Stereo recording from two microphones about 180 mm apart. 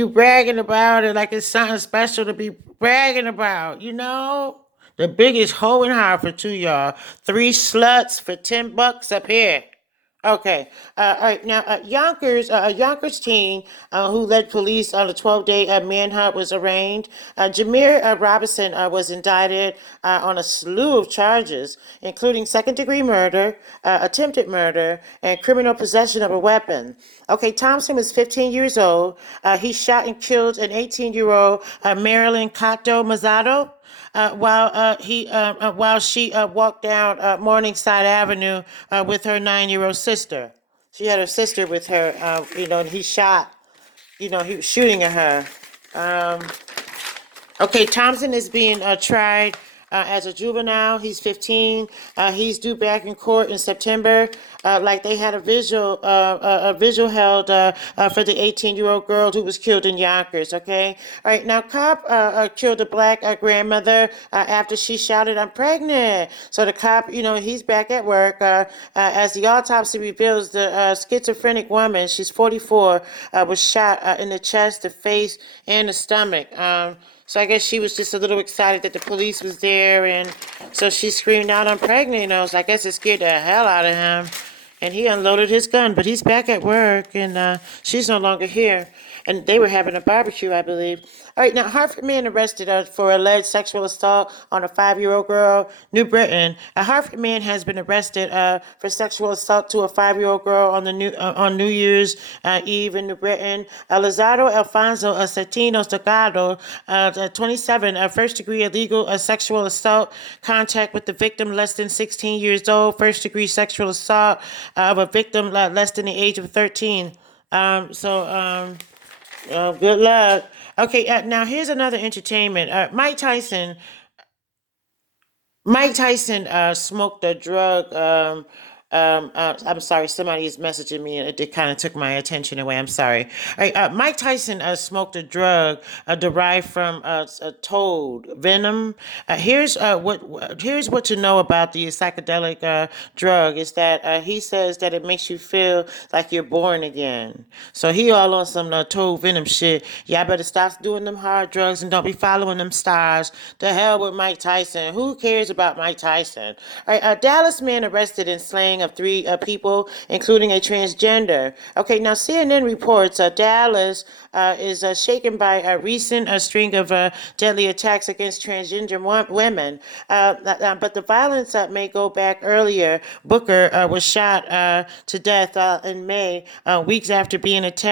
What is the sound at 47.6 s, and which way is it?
Speech, 5° right (ahead or behind).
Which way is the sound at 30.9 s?
40° right (ahead or behind).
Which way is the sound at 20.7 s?
25° right (ahead or behind).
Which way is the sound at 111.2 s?
25° right (ahead or behind).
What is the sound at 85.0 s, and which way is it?
Speech, 30° right (ahead or behind).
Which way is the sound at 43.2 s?
40° right (ahead or behind).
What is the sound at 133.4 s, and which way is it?
Speech, 20° right (ahead or behind).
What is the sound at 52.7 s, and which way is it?
Speech, 20° right (ahead or behind).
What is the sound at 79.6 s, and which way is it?
Speech, 50° right (ahead or behind).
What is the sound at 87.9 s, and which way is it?
Speech, 65° right (ahead or behind).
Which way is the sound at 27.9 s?
30° right (ahead or behind).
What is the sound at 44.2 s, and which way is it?
Speech, 25° right (ahead or behind).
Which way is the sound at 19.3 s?
15° right (ahead or behind).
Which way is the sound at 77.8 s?
25° right (ahead or behind).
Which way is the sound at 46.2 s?
5° right (ahead or behind).